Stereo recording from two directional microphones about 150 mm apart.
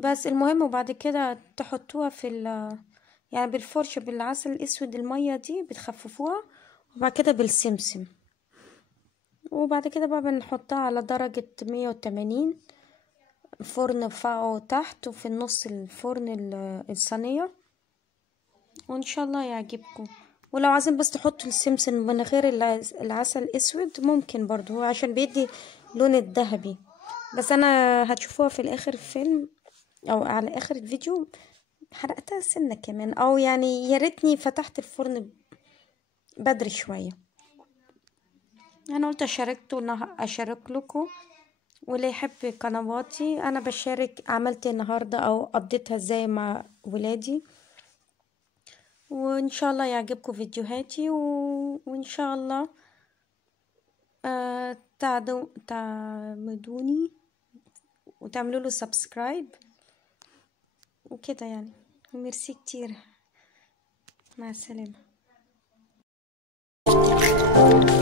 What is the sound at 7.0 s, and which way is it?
A woman's voice, 40° left (ahead or behind).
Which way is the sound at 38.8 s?
Centre (ahead or behind).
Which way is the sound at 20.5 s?
15° left (ahead or behind).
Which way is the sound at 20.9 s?
30° left (ahead or behind).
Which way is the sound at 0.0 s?
10° left (ahead or behind).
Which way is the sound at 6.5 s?
25° left (ahead or behind).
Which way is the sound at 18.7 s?
Centre (ahead or behind).